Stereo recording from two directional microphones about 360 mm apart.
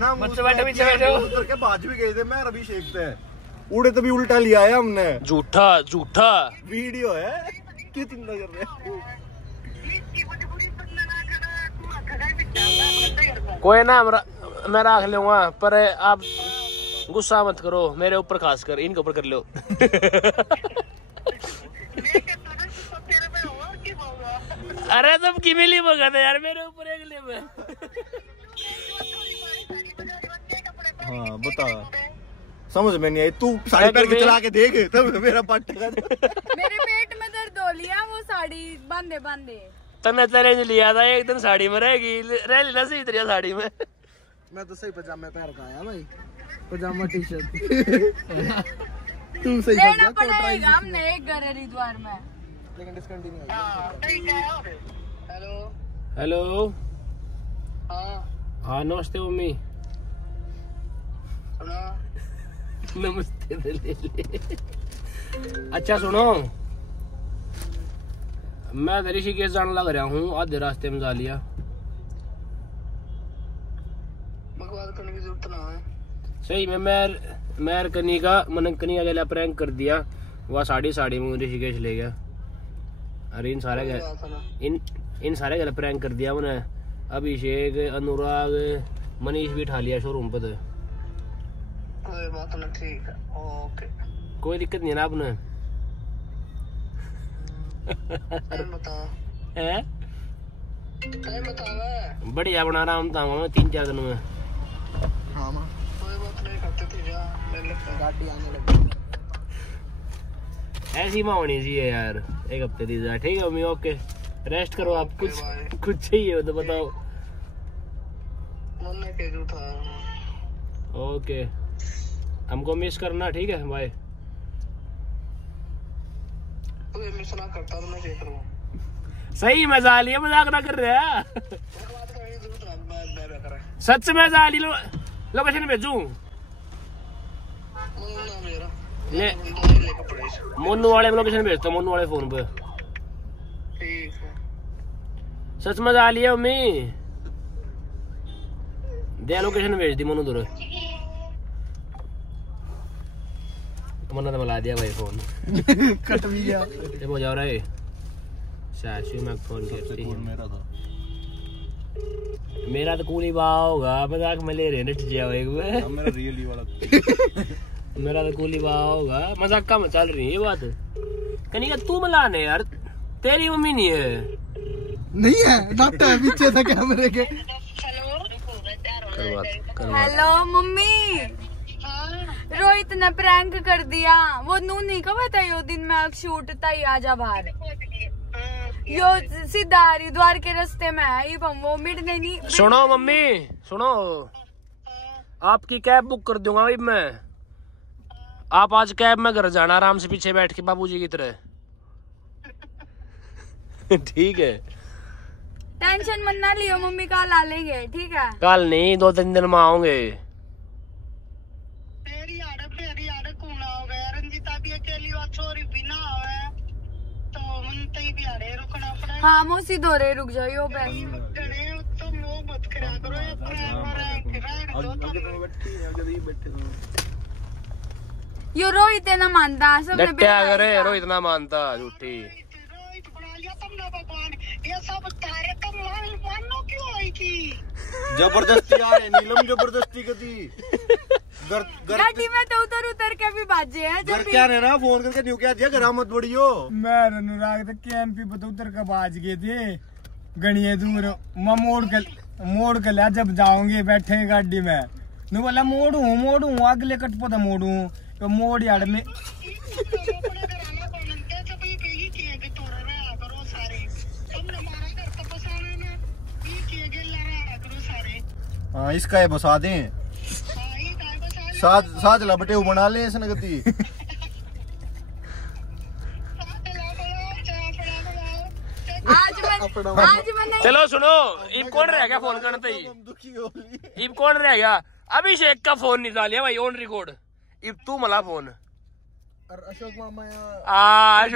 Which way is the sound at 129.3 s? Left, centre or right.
Centre.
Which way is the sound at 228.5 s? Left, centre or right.
Centre.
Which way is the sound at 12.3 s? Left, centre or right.
Centre.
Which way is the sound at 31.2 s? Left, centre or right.
Left.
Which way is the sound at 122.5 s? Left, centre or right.
Centre.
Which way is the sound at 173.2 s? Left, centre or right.
Centre.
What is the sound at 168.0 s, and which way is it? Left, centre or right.
Speech, centre.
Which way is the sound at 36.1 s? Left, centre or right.
Centre.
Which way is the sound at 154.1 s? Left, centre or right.
Centre.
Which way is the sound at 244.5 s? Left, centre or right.
Left.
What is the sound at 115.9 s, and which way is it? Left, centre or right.
Speech, centre.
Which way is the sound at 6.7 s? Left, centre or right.
Centre.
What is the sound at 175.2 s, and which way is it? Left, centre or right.
Speech, centre.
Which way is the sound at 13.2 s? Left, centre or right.
Centre.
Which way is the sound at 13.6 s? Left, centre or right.
Centre.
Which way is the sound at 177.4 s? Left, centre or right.
Left.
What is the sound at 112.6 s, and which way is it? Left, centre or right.
Speech, centre.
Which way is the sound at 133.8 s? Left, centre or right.
Centre.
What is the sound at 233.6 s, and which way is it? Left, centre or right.
Vehicle, centre.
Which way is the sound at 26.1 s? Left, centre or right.
Left.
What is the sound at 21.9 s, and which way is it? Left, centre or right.
Vehicle, centre.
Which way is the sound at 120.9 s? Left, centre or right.
Centre.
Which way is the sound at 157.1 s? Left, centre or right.
Centre.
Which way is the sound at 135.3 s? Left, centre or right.
Centre.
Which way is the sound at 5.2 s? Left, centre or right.
Centre.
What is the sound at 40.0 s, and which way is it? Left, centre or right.
A man's voice, centre.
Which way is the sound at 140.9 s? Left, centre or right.
Centre.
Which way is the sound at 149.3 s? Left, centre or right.
Centre.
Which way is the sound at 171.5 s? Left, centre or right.
Centre.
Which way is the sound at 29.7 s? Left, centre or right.
Centre.